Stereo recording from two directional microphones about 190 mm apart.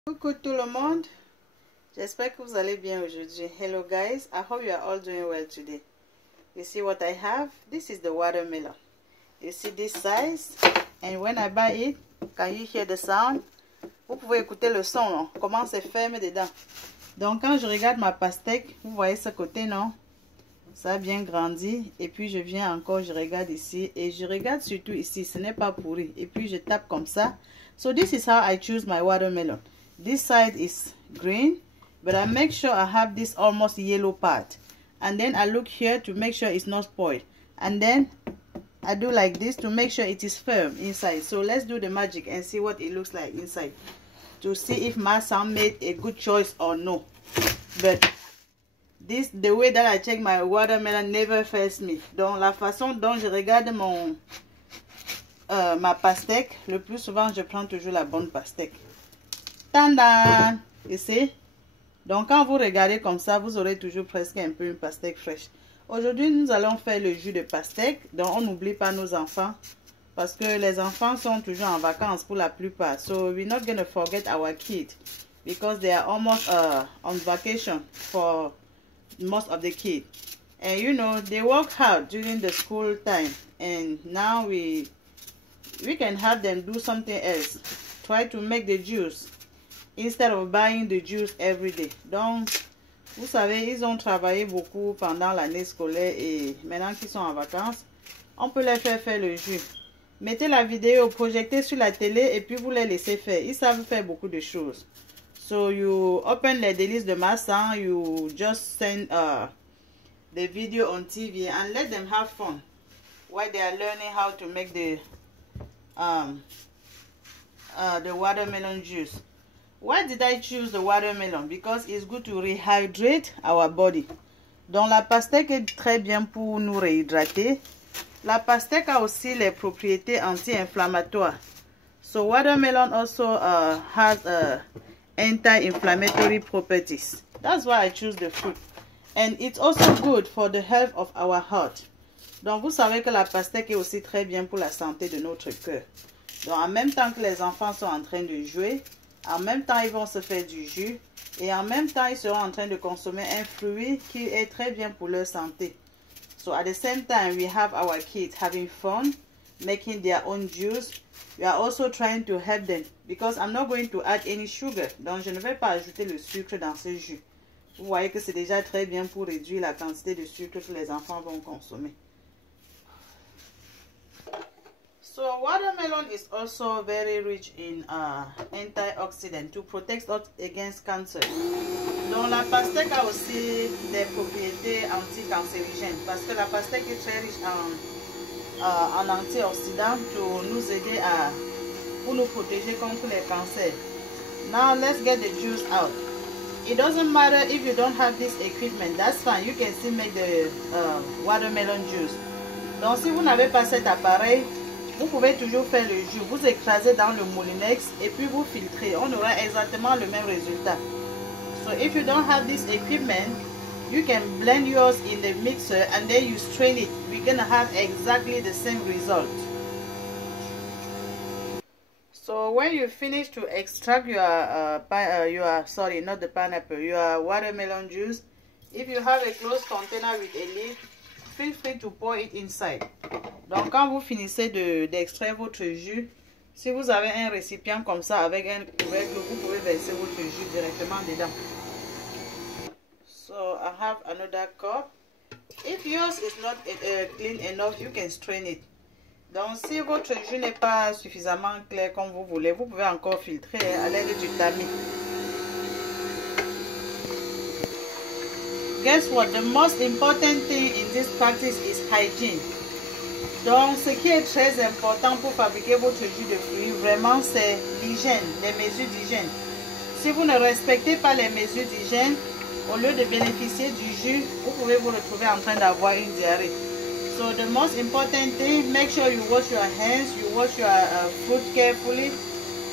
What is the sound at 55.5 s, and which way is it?
Speech, 25° right (ahead or behind).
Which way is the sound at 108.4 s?
35° right (ahead or behind).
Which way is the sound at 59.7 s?
25° right (ahead or behind).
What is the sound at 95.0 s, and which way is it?
Speech, 30° right (ahead or behind).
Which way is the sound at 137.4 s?
25° right (ahead or behind).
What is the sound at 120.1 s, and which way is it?
Speech, 30° right (ahead or behind).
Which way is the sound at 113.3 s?
25° right (ahead or behind).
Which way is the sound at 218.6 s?
30° right (ahead or behind).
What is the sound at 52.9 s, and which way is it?
Speech, 35° right (ahead or behind).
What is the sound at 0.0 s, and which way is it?
Speech, 25° right (ahead or behind).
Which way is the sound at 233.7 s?
30° right (ahead or behind).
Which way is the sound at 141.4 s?
20° right (ahead or behind).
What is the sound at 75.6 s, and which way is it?
Speech, 30° right (ahead or behind).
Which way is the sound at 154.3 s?
15° right (ahead or behind).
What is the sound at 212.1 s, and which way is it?
A woman's voice, 20° right (ahead or behind).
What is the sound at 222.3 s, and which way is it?
Speech, 25° right (ahead or behind).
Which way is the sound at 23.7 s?
30° right (ahead or behind).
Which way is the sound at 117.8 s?
30° right (ahead or behind).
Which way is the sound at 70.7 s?
30° right (ahead or behind).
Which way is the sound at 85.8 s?
30° right (ahead or behind).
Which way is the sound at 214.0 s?
25° right (ahead or behind).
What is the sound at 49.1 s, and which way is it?
Speech, 30° right (ahead or behind).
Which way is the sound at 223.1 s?
10° right (ahead or behind).